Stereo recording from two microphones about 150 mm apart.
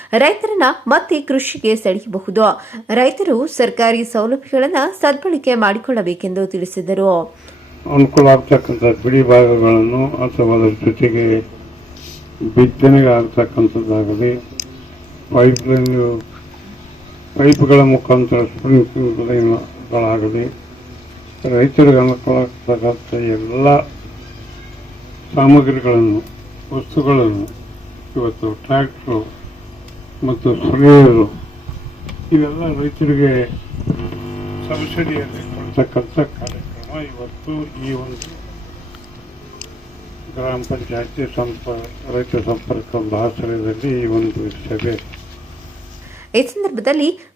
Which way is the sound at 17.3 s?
50° left (ahead or behind).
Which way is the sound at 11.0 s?
45° left (ahead or behind).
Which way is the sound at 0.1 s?
15° right (ahead or behind).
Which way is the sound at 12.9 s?
40° left (ahead or behind).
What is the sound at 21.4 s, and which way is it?
Speech, 35° left (ahead or behind).